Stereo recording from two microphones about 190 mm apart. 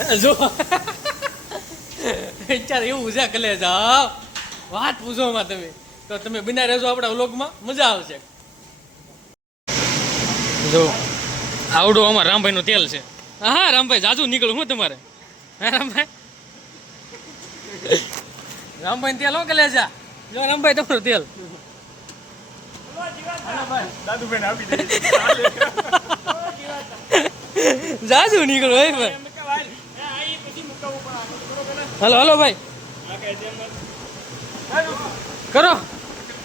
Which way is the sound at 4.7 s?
Centre (ahead or behind).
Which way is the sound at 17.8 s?
20° left (ahead or behind).